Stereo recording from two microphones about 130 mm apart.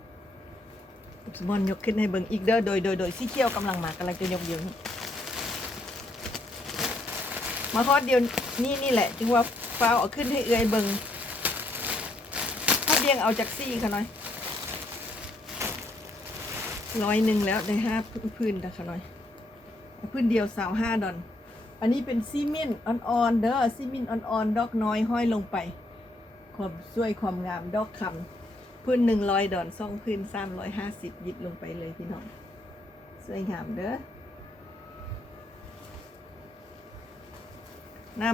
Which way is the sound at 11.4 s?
15° right (ahead or behind).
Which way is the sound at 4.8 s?
Centre (ahead or behind).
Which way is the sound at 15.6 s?
20° right (ahead or behind).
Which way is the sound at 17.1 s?
10° left (ahead or behind).